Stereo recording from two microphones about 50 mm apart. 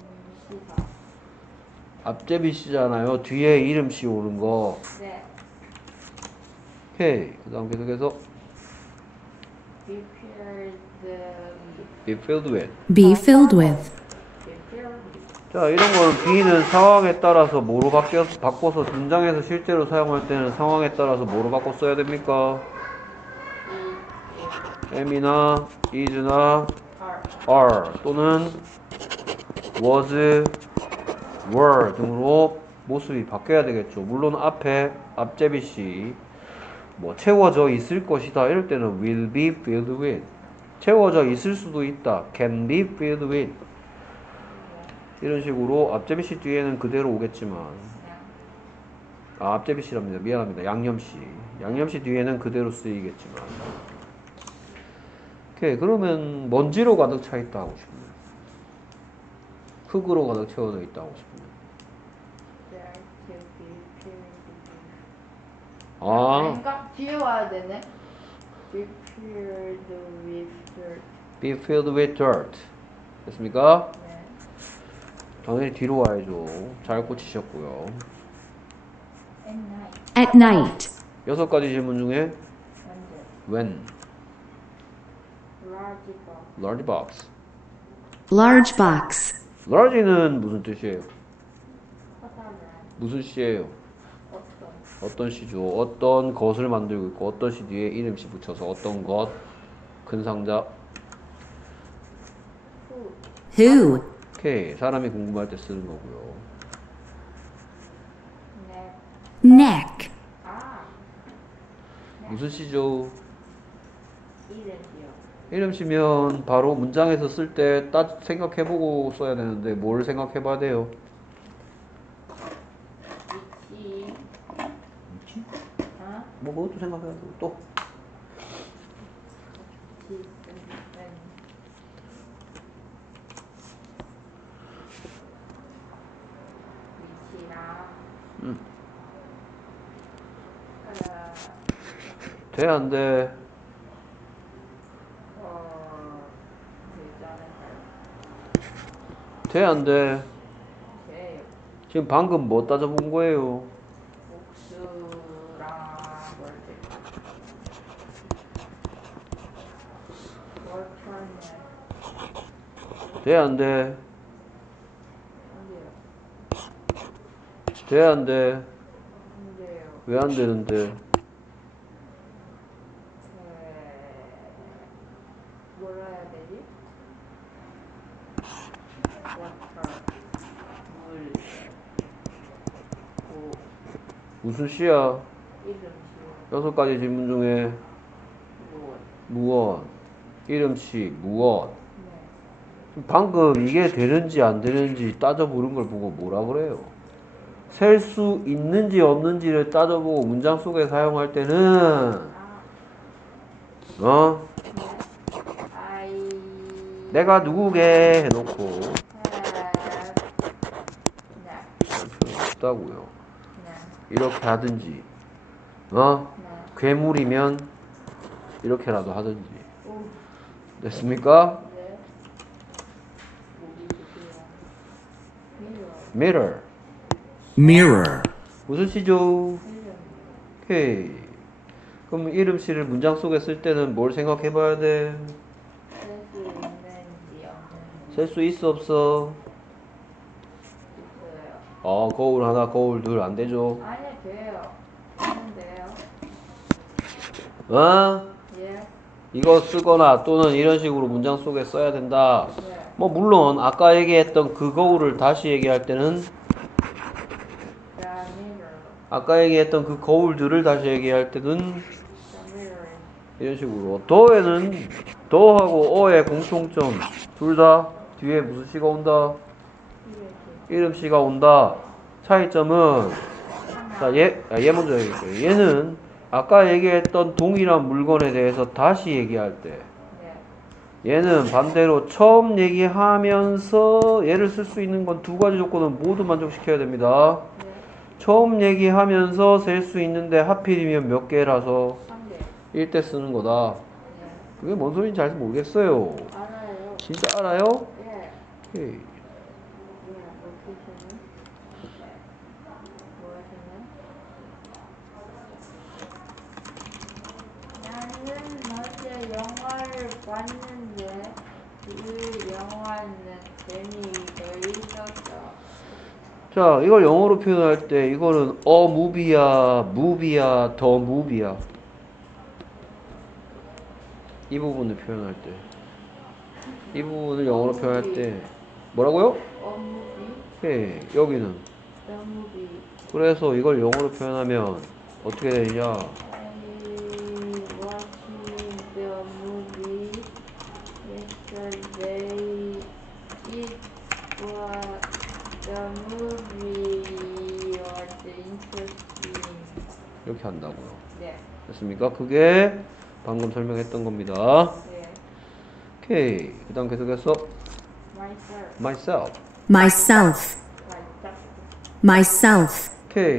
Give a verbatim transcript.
앞제비씨잖아요. 뒤에 이름씨 오는 거. 네. 오케이. 그 다음 계속해서. Be filled, be filled with. Be filled with. 자, 이런 거는 be는 상황에 따라서 뭐로 바뀌어, 바꿔서 문장에서 실제로 사용할 때는 상황에 따라서 뭐로 바꿔 써야 됩니까? am이나 is나 are 또는 was, were 등으로 모습이 바뀌어야 되겠죠. 물론 앞에 앞제비씨 뭐 채워져 있을 것이다 이럴 때는 will be filled with, 채워져 있을 수도 있다 can be filled with 이런 식으로 앞제비씨 뒤에는 그대로 오겠지만 아 앞제비씨랍니다. 미안합니다. 양념씨 양념씨 뒤에는 그대로 쓰이겠지만 오케이. 그러면 먼지로 가득 차 있다 하고 싶네요. 흙으로 가득 채워져 있다 하고 싶네요. 아 그러니까 뒤에 와야 되네. Be filled with dirt. Be filled with dirt. 됐습니까? 네. 당연히 뒤로 와야죠. 잘 꽂히셨고요. At night. At night. 여섯 가지 질문 중에 when. Large box. Large box. Large box. large는 무슨 뜻이에요? 무슨 시예요? 어떤 시죠? 어떤 것을 만들고 있고 어떤 시 뒤에 이름시 붙여서 어떤 것, 큰 상자. Who. 오케이. 사람이 궁금할 때 쓰는 거고요. Neck. 무슨 시죠? 이름시요. 이름시면 바로 문장에서 쓸 때 딱 생각해보고 써야 되는데 뭘 생각해봐야 돼요? 위치. 위치? 어? 뭐 그것도 생각해야 되고 또? 위치나. 응. 돼, 안 돼? 어, 돼, 안 돼? 돼요. 지금 방금 뭐 따져본 거예요? 복수랑 월드. 돼, 안 돼? 돼, 안 돼? 안 돼요. 왜 안 되는데? 무슨 시야? 여섯 가지 질문 중에 무엇? 무엇? 이름시 무엇? 방금 이게 되는지 안 되는지 따져보는 걸 보고 뭐라 그래요? 셀 수 있는지 없는지를 따져보고 문장 속에 사용할 때는 어? 내가 누구게 해놓고 필요 없다고요. 이렇게 하든지 어? 괴물이면 이렇게라도 하든지. 됐습니까? mirror mirror 무슨 시죠? 오케이. 그럼 이름 씨를 문장 속에 쓸 때는 뭘 생각해 봐야 돼? 셀 수 있어 없어? 어 거울 하나 거울 둘 안 되죠? 아니 돼요. 돼요. 어? 예. 이거 쓰거나 또는 이런 식으로 문장 속에 써야 된다. 예. 뭐 물론 아까 얘기했던 그 거울을 다시 얘기할 때는 아까 얘기했던 그 거울들을 다시 얘기할 때는 이런 식으로. 더에는 더하고 어의 공통점 둘 다 뒤에 무슨 시가 온다? 이름 시가 온다. 차이점은 자, 얘, 얘 먼저 얘기할게요. 얘는 아까 얘기했던 동일한 물건에 대해서 다시 얘기할 때 얘는 반대로 처음 얘기하면서 얘를 쓸 수 있는 건 두 가지 조건은 모두 만족시켜야 됩니다. 네. 처음 얘기하면서 셀 수 있는데 하필이면 몇 개라서 일 대 쓰는 거다. 네. 그게 뭔 소리인지 잘 모르겠어요. 알아요. 진짜 알아요? 네. 오케이. 영화를 봤는데 그 영화는 재미가 있었어. 자, 이걸 영어로 표현할 때 이거는 어 무비야, 무비야, 더 무비야. 이 부분을 표현할 때, 이 부분을 영어로 표현할 때 뭐라고요? 어 무비. 네, 여기는 더 무비. 그래서 이걸 영어로 표현하면 어떻게 되냐? 이렇게 한다고요. 네. 됐습니까? 그게 방금 설명했던 겁니다. 네. 오케이. 그 다음 계속해서 myself. myself. myself. myself. 오케이.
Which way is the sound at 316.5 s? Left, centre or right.
Centre.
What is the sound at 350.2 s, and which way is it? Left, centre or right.
Speech, right.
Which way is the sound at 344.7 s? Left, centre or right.
Right.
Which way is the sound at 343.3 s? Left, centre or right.
Right.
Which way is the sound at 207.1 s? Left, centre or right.
Right.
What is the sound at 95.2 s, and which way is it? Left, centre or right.
Speech, right.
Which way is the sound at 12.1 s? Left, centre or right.
Right.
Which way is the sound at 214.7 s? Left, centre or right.
Right.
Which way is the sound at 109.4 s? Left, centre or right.
Centre.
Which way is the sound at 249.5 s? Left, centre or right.
Centre.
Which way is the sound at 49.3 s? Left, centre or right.
Right.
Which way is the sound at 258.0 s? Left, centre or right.
Right.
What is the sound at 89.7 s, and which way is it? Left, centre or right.
Speech, centre.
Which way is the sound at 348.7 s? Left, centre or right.
Right.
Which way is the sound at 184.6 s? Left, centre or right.
Right.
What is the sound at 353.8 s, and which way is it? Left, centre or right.
A man's voice, right.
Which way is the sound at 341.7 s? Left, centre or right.
Right.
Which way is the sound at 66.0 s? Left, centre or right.
Right.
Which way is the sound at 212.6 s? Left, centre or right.
Centre.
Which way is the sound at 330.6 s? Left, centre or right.
Centre.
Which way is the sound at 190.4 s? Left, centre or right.
Right.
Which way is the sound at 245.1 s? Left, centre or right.
Right.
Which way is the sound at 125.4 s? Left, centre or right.
Right.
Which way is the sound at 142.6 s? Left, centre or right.
Right.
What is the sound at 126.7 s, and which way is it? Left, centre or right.
Speech, right.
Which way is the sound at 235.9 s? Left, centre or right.
Right.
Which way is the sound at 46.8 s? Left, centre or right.
Centre.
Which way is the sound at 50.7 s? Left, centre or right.
Centre.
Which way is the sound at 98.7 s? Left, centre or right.
Right.